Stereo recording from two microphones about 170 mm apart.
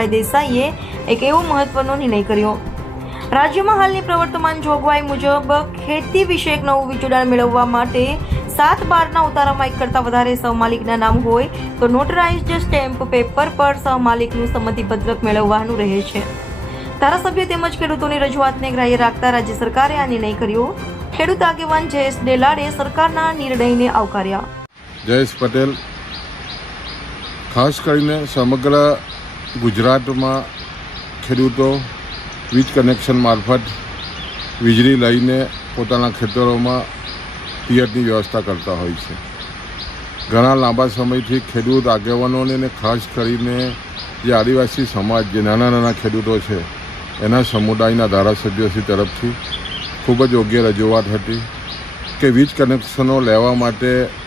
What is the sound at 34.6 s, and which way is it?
Speech, 15° left (ahead or behind).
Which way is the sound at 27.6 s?
Centre (ahead or behind).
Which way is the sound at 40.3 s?
10° left (ahead or behind).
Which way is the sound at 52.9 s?
5° left (ahead or behind).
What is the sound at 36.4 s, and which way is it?
Speech, 10° left (ahead or behind).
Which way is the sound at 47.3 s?
Centre (ahead or behind).